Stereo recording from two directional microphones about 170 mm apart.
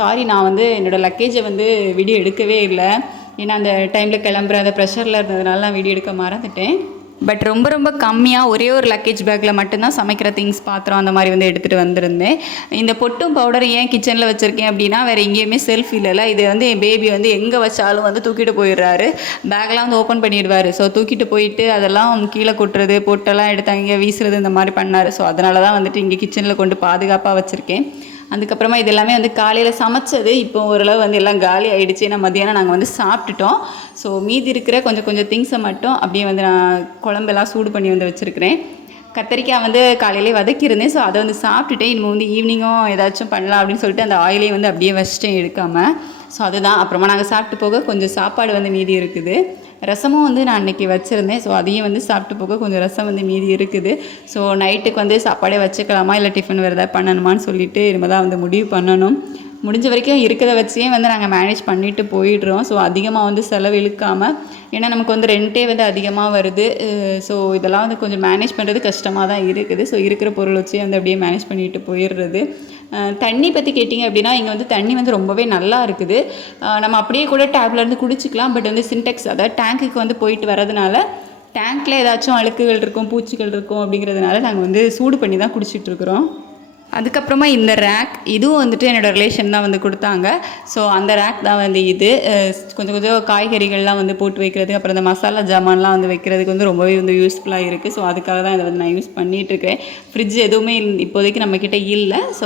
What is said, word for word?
Sorry, நான் வந்து என்னோடய லக்கேஜை வந்து வீடியோ எடுக்கவே இல்லை. ஏன்னா அந்த டைமில் கிளம்புற அந்த ப்ரெஷரில் இருந்ததுனால நான் வீடியோ எடுக்க மறந்துட்டேன். பட் ரொம்ப ரொம்ப கம்மியாக ஒரே ஒரு லக்கேஜ் பேக்கில் மட்டும்தான் சமைக்கிற திங்ஸ், பாத்திரம் அந்த மாதிரி வந்து எடுத்துகிட்டு வந்திருந்தேன். இந்த பொட்டும் பவுடர் ஏன் கிச்சனில் வச்சுருக்கேன் அப்படின்னா, வேறு எங்கேயுமே செல்ஃப் இல்லைல்ல. இது வந்து என் பேபி வந்து எங்கே வச்சாலும் வந்து தூக்கிட்டு போயிடுறாரு. பேக்கெலாம் வந்து ஓப்பன் பண்ணிடுவார். ஸோ தூக்கிட்டு போயிட்டு அதெல்லாம் கீழே கொட்டுறது, பொட்டெல்லாம் எடுத்து அங்கே வீசுறது இந்த மாதிரி பண்ணார். ஸோ அதனால தான் வந்துட்டு இங்கே கிச்சனில் கொண்டு பாதுகாப்பாக வச்சுருக்கேன். அதுக்கப்புறமா இது எல்லாமே வந்து காலையில் சமைச்சது. இப்போ ஓரளவு வந்து எல்லாம் காலி ஆகிடுச்சு. நான் மத்தியானம் நாங்கள் வந்து சாப்பிட்டுட்டோம். ஸோ மீதி இருக்கிற கொஞ்சம் கொஞ்சம் திங்ஸை மட்டும் அப்படியே வந்து நான் குழம்பெல்லாம் சூடு பண்ணி வந்து வச்சுருக்கிறேன். கத்திரிக்காய் வந்து காலையிலே வதக்கியிருந்தேன். ஸோ அதை வந்து சாப்பிட்டுட்டேன். இனிமேல் வந்து ஈவினிங்கும் ஏதாச்சும் பண்ணலாம் அப்படின்னு சொல்லிட்டு அந்த ஆயிலையும் வந்து அப்படியே வச்சிட்டேன் எடுக்காமல். ஸோ அதுதான். அப்புறமா நாங்கள் சாப்பிட்டு போக கொஞ்சம் சாப்பாடு வந்து மீதி இருக்குது. ரசமும் வந்து நான் அன்றைக்கி வச்சுருந்தேன். ஸோ அதையும் வந்து சாப்பிட்டு போக கொஞ்சம் ரசம் வந்து மீதி இருக்குது. ஸோ நைட்டுக்கு வந்து சாப்பாடே வச்சுக்கலாமா இல்லை டிஃபன் வேறு ஏதாவது பண்ணணுமான்னு சொல்லிவிட்டு இனிமேல் தான் வந்து முடிவு பண்ணணும். முடிஞ்ச வரைக்கும் இருக்கிறத வச்சே வந்து நாங்கள் மேனேஜ் பண்ணிவிட்டு போயிடுறோம். ஸோ அதிகமாக வந்து செலவு இழுக்காமல், ஏன்னா நமக்கு வந்து ரெண்டே வந்து அதிகமாக வருது. ஸோ இதெல்லாம் வந்து கொஞ்சம் மேனேஜ் பண்ணுறது கஷ்டமாக தான் இருக்குது. ஸோ இருக்கிற பொருள் வச்சே வந்து அப்படியே மேனேஜ் பண்ணிட்டு போயிடுறது. தண்ணி பற்றி கேட்டிங்க அப்படின்னா, இங்கே வந்து தண்ணி வந்து ரொம்பவே நல்லா இருக்குது. நம்ம அப்படியே கூட டேப்லேருந்து குடிச்சிக்கலாம். பட் வந்து சின்டெக்ஸ், அதாவது டேங்க்குக்கு வந்து போயிட்டு வரதுனால டேங்க்கில் ஏதாச்சும் அழுக்குகள் இருக்கும், பூச்சிகள் இருக்கும் அப்படிங்கிறதுனால நாங்கள் வந்து சூடு பண்ணி தான் குடிச்சிட்ருக்குறோம். அதுக்கப்புறமா இந்த ரேக், இதுவும் வந்துட்டு என்னோடய ரிலேஷன் தான் வந்து கொடுத்தாங்க. ஸோ அந்த ரேக் தான் வந்து இது. கொஞ்சம் கொஞ்சம் காய்கறிகள்லாம் வந்து போட்டு வைக்கிறது, அப்புறம் இந்த மசாலா ஜாமான்லாம் வந்து வைக்கிறதுக்கு வந்து ரொம்பவே வந்து யூஸ்ஃபுல்லாக இருக்குது. ஸோ அதுக்காக தான் இதை வந்து நான் யூஸ் பண்ணிகிட்ருக்கேன். ஃப்ரிட்ஜ் எதுவுமே இப்போதைக்கு நம்மக்கிட்ட இல்லை. ஸோ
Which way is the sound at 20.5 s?
50° left (ahead or behind).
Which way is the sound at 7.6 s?
70° left (ahead or behind).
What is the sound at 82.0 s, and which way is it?
A woman's voice, 45° left (ahead or behind).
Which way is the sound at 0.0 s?
40° left (ahead or behind).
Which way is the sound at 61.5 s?
40° left (ahead or behind).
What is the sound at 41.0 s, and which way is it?
A woman's voice, 45° left (ahead or behind).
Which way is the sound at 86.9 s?
55° left (ahead or behind).